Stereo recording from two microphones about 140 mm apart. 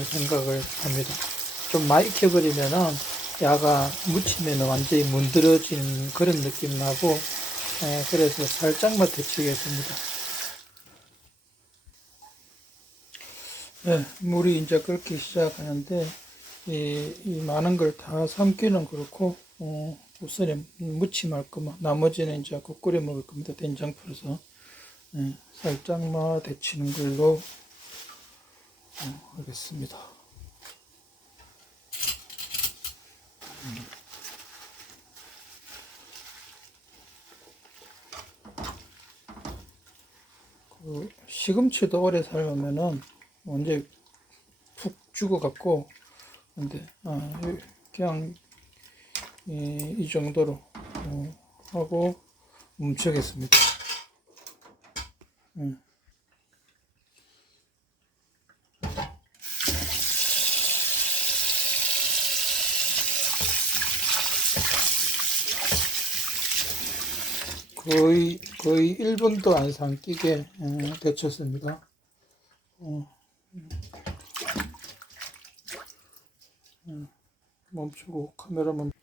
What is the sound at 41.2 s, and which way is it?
Speech, 10° left (ahead or behind).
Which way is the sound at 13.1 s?
10° left (ahead or behind).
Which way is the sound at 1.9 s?
15° left (ahead or behind).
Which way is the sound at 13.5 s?
15° left (ahead or behind).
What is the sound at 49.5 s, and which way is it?
Speech, 15° left (ahead or behind).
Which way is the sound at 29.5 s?
25° left (ahead or behind).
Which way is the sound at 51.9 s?
15° left (ahead or behind).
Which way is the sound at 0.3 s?
15° left (ahead or behind).